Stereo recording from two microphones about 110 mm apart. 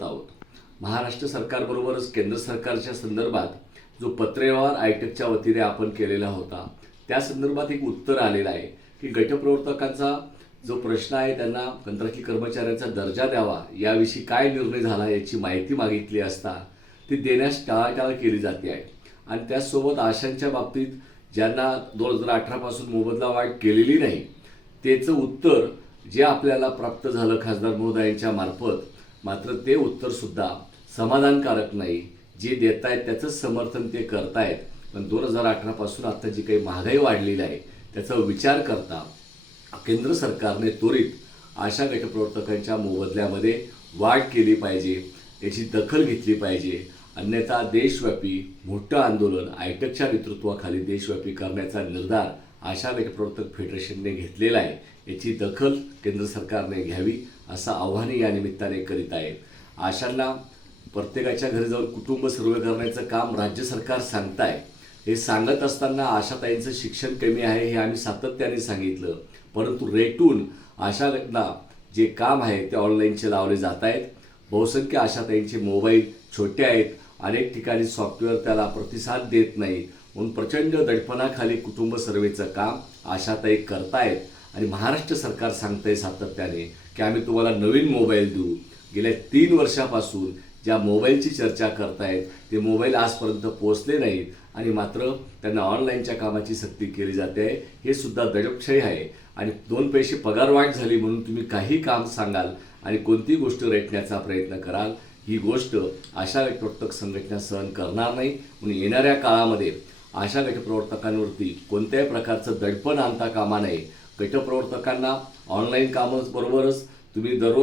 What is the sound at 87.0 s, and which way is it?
Speech, 20° right (ahead or behind).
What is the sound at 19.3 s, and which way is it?
Speech, 25° right (ahead or behind).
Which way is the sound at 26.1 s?
20° right (ahead or behind).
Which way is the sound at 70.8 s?
20° right (ahead or behind).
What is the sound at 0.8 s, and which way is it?
Speech, 25° right (ahead or behind).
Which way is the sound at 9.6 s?
25° right (ahead or behind).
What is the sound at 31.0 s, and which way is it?
Speech, 25° right (ahead or behind).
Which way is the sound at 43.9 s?
20° right (ahead or behind).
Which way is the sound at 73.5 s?
20° right (ahead or behind).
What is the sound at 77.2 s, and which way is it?
Speech, 25° right (ahead or behind).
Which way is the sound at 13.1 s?
25° right (ahead or behind).